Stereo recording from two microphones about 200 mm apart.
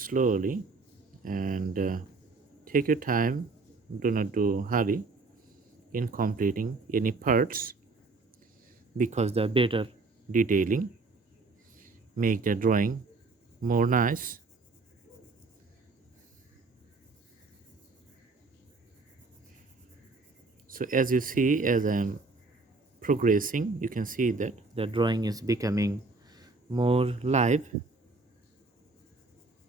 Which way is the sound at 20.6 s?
45° right (ahead or behind).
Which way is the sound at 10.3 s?
40° right (ahead or behind).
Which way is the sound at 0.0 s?
40° right (ahead or behind).